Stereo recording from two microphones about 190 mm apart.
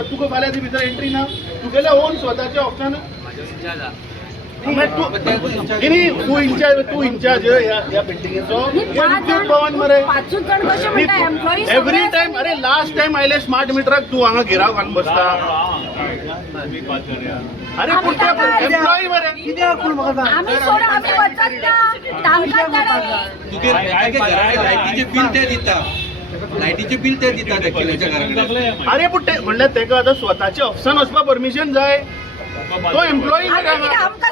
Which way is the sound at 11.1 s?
25° left (ahead or behind).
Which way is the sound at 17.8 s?
10° right (ahead or behind).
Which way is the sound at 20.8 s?
20° left (ahead or behind).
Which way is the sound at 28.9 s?
10° right (ahead or behind).